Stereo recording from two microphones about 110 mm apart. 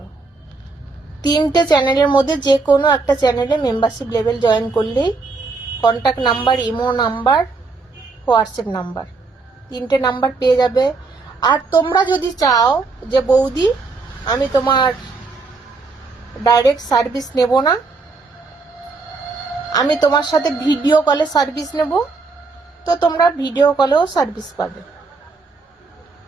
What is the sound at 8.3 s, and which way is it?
A woman's voice, 40° left (ahead or behind).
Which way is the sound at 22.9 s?
40° left (ahead or behind).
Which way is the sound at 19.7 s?
35° left (ahead or behind).